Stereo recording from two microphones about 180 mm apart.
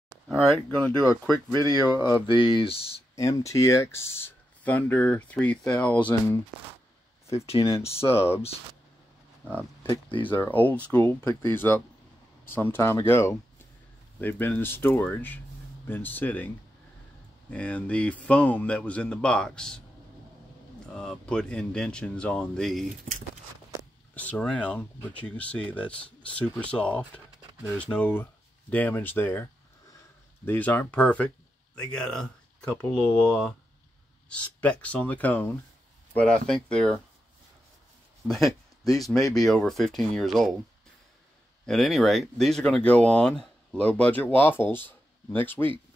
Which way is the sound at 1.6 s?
20° left (ahead or behind).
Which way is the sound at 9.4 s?
5° left (ahead or behind).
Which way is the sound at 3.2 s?
15° left (ahead or behind).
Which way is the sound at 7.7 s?
35° left (ahead or behind).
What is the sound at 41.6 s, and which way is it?
Speech, centre (ahead or behind).